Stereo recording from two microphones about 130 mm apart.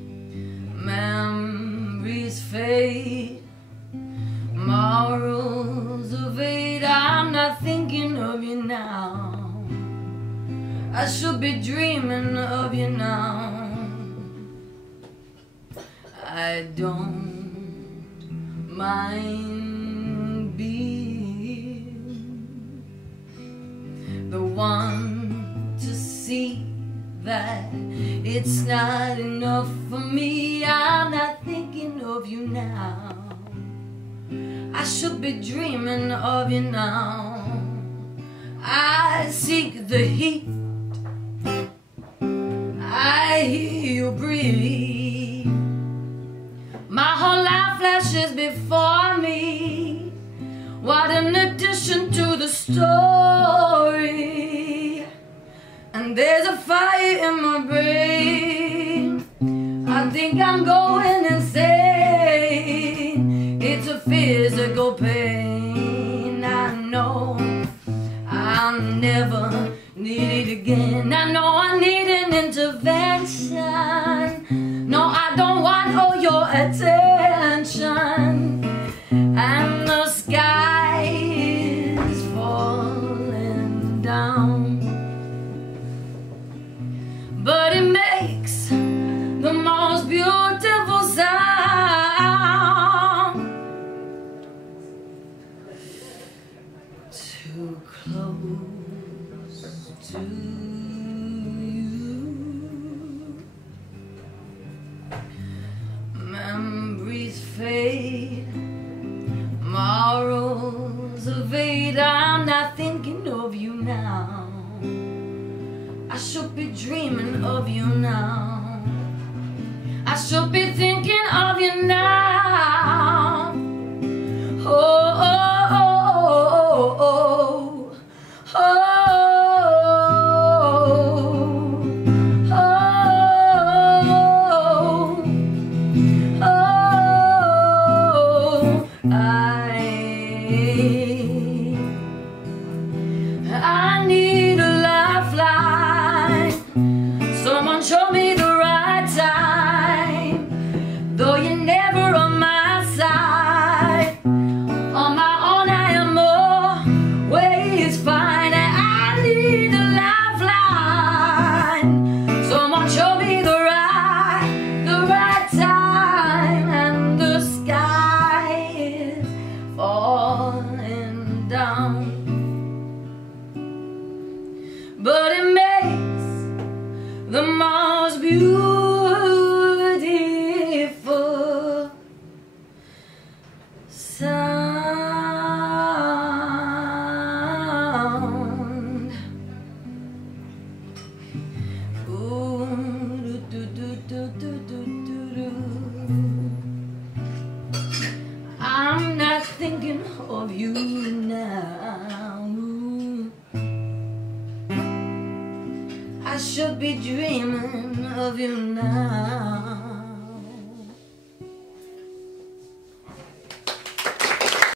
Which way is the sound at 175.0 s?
Centre (ahead or behind).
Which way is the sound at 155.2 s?
Centre (ahead or behind).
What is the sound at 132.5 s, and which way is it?
Music, 5° right (ahead or behind).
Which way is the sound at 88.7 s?
15° right (ahead or behind).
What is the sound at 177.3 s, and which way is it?
Music, centre (ahead or behind).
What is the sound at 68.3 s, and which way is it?
Music, centre (ahead or behind).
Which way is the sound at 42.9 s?
Centre (ahead or behind).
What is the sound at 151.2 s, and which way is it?
Music, centre (ahead or behind).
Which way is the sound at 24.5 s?
5° right (ahead or behind).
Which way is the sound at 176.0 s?
25° right (ahead or behind).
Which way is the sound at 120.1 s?
Centre (ahead or behind).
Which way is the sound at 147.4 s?
5° right (ahead or behind).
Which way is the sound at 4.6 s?
5° right (ahead or behind).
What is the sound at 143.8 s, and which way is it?
Music, centre (ahead or behind).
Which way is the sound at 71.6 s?
Centre (ahead or behind).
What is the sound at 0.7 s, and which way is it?
Music, centre (ahead or behind).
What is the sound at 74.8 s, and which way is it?
Music, centre (ahead or behind).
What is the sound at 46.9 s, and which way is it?
Music, centre (ahead or behind).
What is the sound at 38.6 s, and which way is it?
Music, centre (ahead or behind).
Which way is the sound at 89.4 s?
Centre (ahead or behind).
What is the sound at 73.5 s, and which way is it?
Female singing, centre (ahead or behind).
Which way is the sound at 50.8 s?
Centre (ahead or behind).